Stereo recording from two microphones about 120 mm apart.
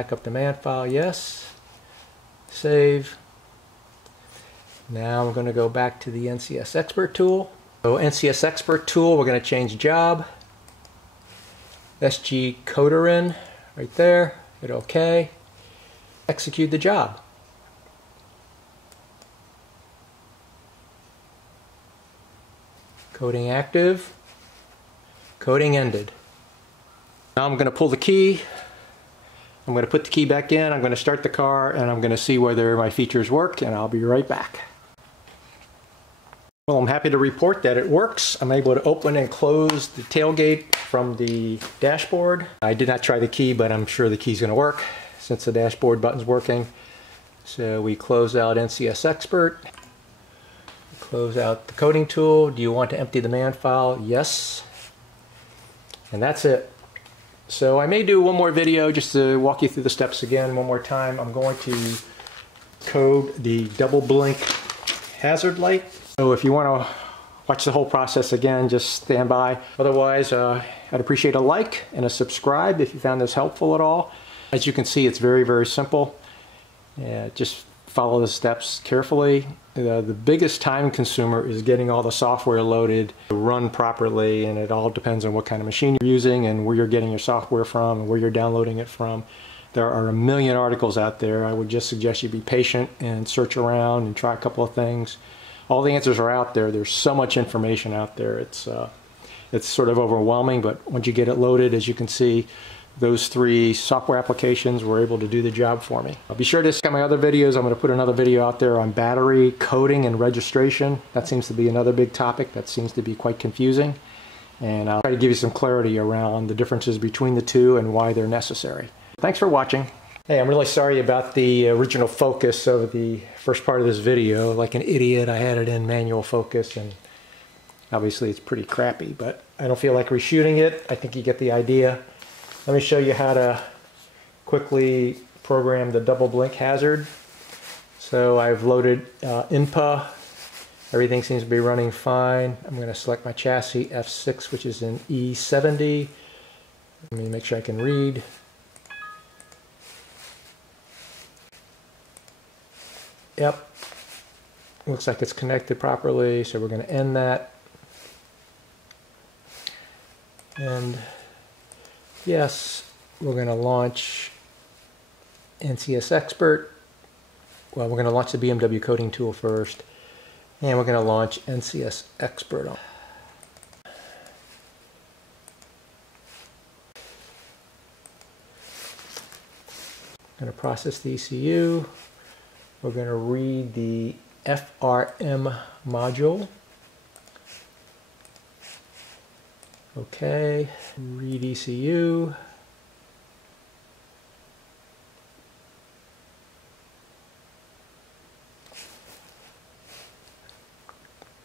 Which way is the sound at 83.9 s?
55° left (ahead or behind).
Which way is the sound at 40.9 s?
50° left (ahead or behind).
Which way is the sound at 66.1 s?
25° left (ahead or behind).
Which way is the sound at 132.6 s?
45° left (ahead or behind).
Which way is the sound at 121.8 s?
30° left (ahead or behind).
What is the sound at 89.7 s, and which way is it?
Speech, 60° left (ahead or behind).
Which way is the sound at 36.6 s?
60° left (ahead or behind).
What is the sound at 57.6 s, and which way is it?
Speech, 45° left (ahead or behind).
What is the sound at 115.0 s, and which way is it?
Speech, 35° left (ahead or behind).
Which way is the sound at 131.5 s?
55° left (ahead or behind).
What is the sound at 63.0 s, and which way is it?
Speech, 60° left (ahead or behind).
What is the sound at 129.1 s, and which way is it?
Speech, 55° left (ahead or behind).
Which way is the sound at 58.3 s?
55° left (ahead or behind).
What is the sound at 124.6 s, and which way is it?
Speech, 40° left (ahead or behind).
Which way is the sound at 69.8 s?
60° left (ahead or behind).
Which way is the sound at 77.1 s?
50° left (ahead or behind).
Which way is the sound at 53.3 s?
55° left (ahead or behind).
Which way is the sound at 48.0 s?
65° left (ahead or behind).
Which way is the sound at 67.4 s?
65° left (ahead or behind).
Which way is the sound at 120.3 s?
45° left (ahead or behind).